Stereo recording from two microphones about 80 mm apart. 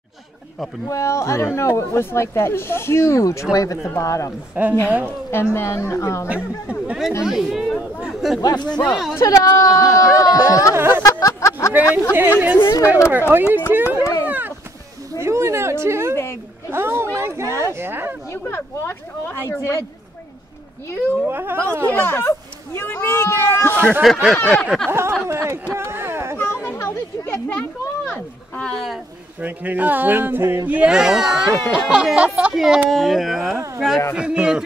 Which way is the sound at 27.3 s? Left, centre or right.
Left.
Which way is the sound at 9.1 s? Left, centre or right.
Left.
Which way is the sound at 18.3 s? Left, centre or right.
Left.